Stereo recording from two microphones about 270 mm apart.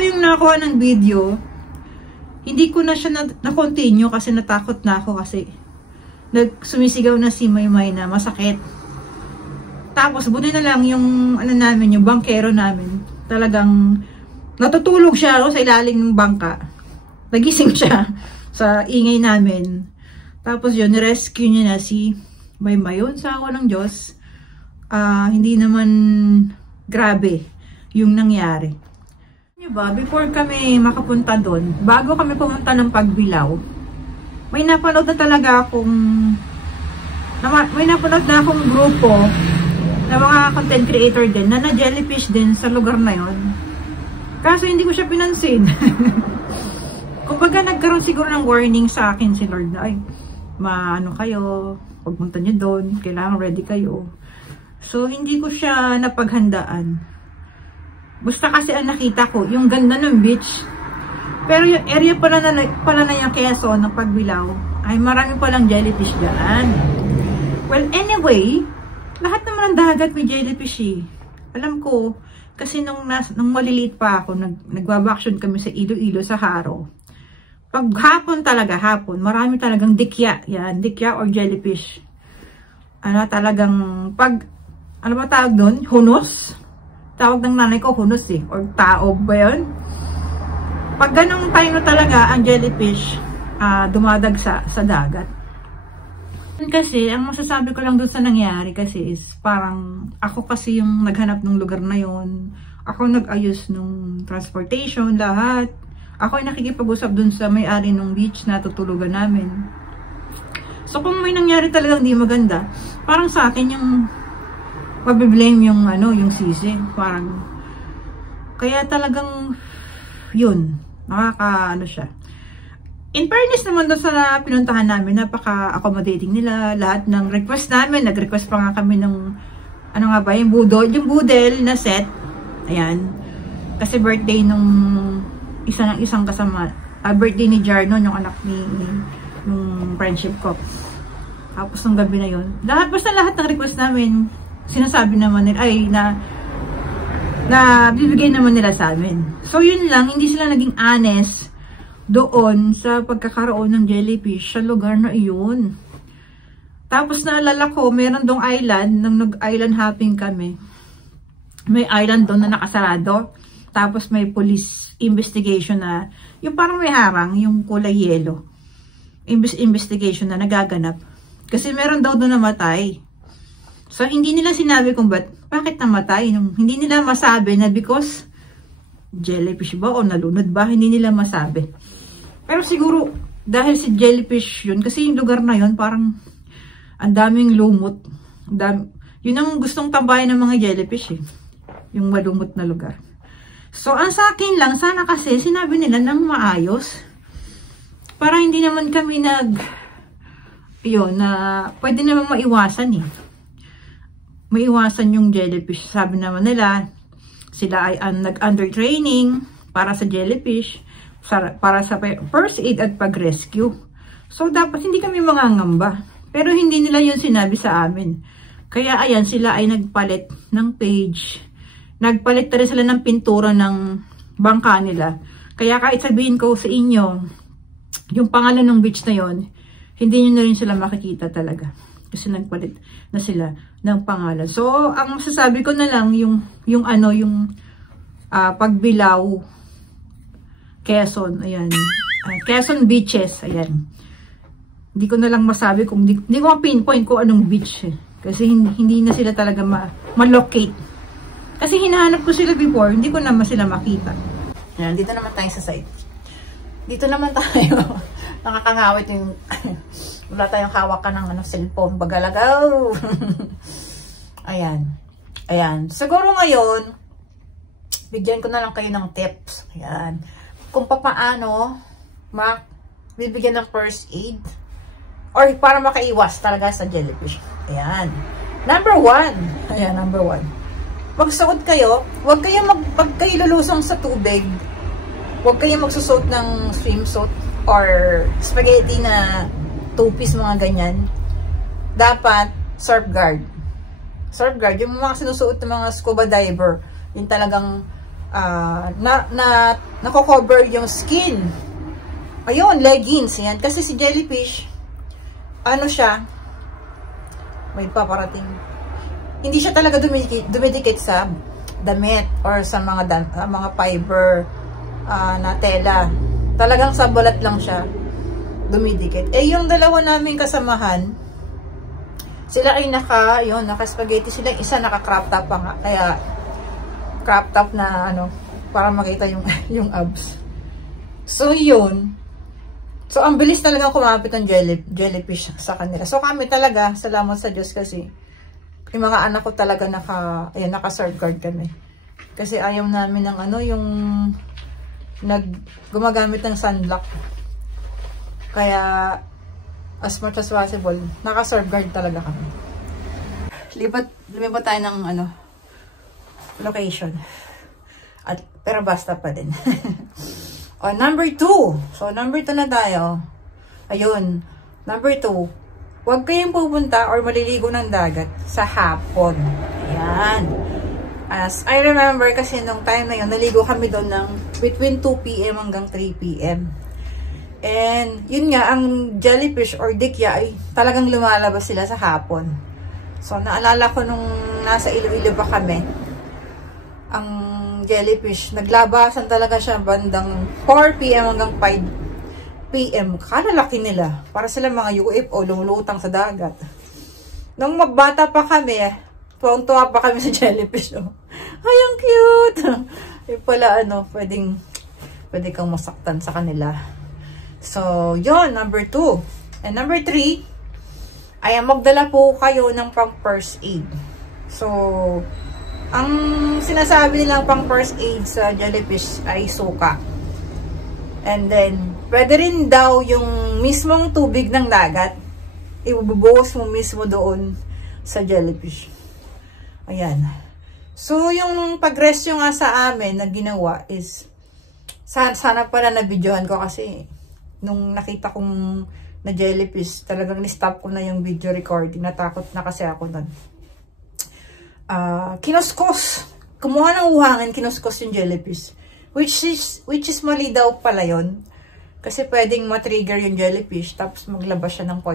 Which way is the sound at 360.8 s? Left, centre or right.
Centre.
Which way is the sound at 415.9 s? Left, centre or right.
Centre.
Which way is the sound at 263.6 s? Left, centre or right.
Centre.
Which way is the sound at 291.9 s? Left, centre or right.
Centre.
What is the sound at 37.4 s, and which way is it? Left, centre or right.
A woman's voice, centre.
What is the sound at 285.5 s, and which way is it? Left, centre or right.
A woman's voice, centre.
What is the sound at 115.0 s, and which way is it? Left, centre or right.
Speech, centre.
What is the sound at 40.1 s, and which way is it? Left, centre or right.
A woman's voice, centre.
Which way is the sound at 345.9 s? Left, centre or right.
Centre.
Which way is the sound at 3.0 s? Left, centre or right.
Centre.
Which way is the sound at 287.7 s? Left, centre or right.
Centre.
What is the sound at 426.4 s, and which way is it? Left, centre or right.
A woman's voice, centre.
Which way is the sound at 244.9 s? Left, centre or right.
Centre.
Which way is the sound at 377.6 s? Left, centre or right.
Centre.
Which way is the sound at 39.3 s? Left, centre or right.
Left.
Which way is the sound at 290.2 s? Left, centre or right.
Centre.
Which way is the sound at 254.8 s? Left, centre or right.
Centre.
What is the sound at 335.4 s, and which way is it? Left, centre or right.
A woman's voice, centre.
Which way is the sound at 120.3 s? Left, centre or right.
Centre.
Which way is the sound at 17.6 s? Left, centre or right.
Centre.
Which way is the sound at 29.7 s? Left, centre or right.
Centre.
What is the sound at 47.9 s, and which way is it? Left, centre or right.
A woman's voice, centre.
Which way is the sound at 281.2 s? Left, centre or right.
Centre.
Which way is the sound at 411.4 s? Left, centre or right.
Centre.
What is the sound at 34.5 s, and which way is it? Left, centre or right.
A woman's voice, centre.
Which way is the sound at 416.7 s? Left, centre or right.
Centre.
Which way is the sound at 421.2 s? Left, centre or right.
Centre.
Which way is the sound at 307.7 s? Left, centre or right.
Centre.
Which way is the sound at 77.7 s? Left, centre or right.
Centre.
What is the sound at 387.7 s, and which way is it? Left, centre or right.
A woman's voice, centre.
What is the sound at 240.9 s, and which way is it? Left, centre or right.
Speech, centre.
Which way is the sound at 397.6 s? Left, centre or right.
Centre.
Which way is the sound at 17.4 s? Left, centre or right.
Centre.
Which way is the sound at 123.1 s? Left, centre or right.
Centre.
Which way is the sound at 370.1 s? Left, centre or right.
Centre.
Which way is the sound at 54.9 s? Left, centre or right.
Centre.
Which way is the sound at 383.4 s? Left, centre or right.
Centre.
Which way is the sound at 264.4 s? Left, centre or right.
Centre.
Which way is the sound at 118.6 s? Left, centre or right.
Centre.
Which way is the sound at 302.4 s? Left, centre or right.
Centre.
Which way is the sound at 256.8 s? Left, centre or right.
Centre.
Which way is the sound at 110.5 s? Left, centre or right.
Centre.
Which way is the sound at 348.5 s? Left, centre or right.
Centre.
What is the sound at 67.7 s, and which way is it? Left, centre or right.
A woman's voice, centre.